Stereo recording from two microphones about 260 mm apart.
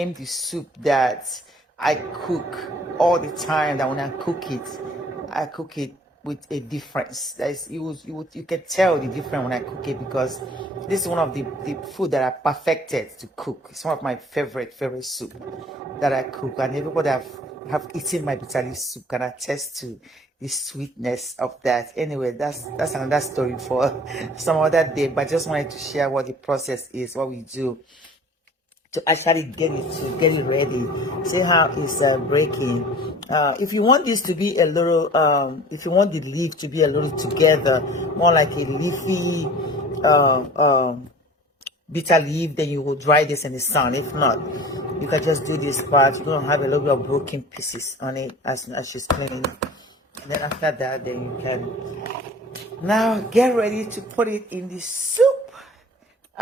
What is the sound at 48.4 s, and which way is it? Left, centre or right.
Speech, left.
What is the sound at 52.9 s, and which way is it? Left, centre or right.
Speech, centre.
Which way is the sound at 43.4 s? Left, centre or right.
Centre.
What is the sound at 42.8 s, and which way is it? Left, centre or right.
Speech, left.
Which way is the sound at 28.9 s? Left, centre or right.
Centre.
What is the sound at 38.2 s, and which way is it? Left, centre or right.
Speech, centre.